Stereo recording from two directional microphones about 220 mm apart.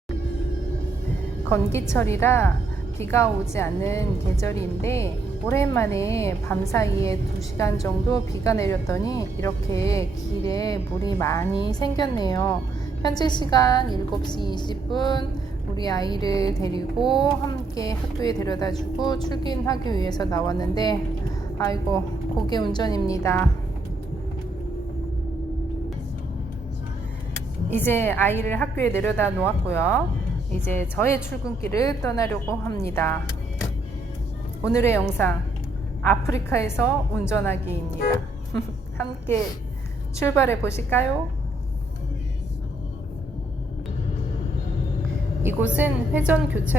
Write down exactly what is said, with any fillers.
건기철이라 비가 오지 않는 계절인데 오랜만에 밤사이에 두 시간 정도 비가 내렸더니 이렇게 길에 물이 많이 생겼네요. 현재 시간 일곱 시 이십 분, 우리 아이를 데리고 함께 학교에 데려다주고 출근하기 위해서 나왔는데 아이고 고개 운전입니다. 이제 아이를 학교에 내려다 놓았고요. 이제 저의 출근길을 떠나려고 합니다. 오늘의 영상 아프리카에서 운전하기입니다. 함께 출발해 보실까요? 이곳은 회전교차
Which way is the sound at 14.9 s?
20° left (ahead or behind).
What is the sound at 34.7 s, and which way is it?
A woman's voice, 10° left (ahead or behind).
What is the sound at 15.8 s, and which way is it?
A woman's voice, 15° left (ahead or behind).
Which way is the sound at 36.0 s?
10° left (ahead or behind).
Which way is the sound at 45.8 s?
5° right (ahead or behind).